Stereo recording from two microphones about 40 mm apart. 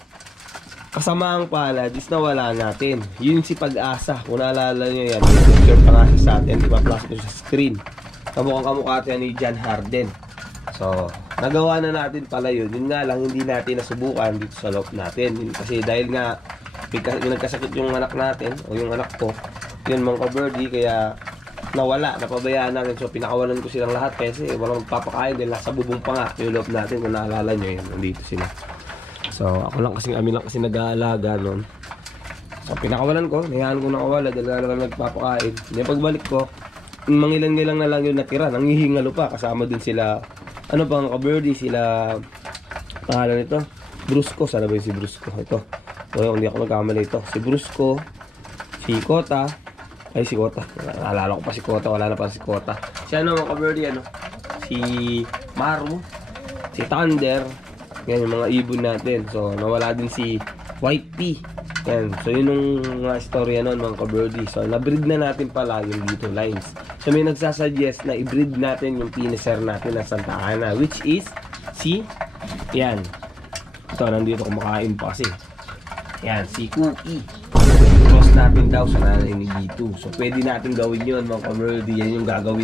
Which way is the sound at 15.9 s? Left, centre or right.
Centre.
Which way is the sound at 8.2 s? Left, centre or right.
Centre.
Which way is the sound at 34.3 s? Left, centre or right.
Centre.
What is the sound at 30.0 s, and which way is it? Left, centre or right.
Speech, right.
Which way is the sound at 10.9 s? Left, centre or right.
Centre.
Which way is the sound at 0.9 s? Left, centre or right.
Left.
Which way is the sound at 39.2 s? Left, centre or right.
Left.